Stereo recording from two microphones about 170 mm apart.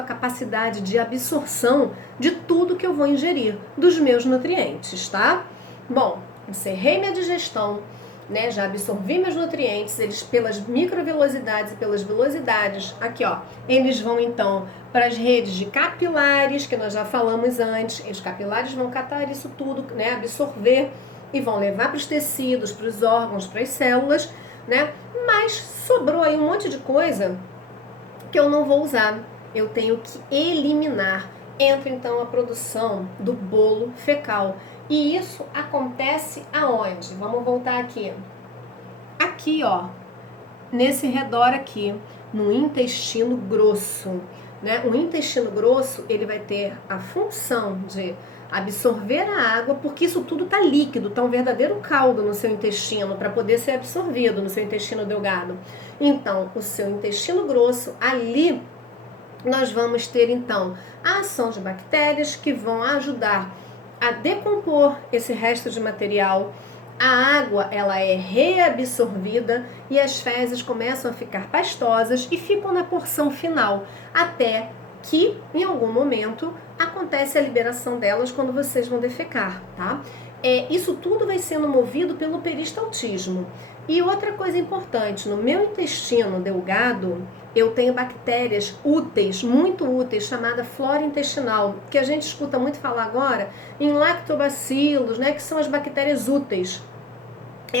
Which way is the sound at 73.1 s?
20° left (ahead or behind).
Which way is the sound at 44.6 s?
25° left (ahead or behind).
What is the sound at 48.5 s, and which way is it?
A woman's voice, 20° left (ahead or behind).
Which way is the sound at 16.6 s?
15° left (ahead or behind).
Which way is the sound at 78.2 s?
20° left (ahead or behind).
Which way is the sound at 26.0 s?
25° left (ahead or behind).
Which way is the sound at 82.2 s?
20° left (ahead or behind).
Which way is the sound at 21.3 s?
20° left (ahead or behind).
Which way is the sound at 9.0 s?
20° left (ahead or behind).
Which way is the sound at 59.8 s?
15° left (ahead or behind).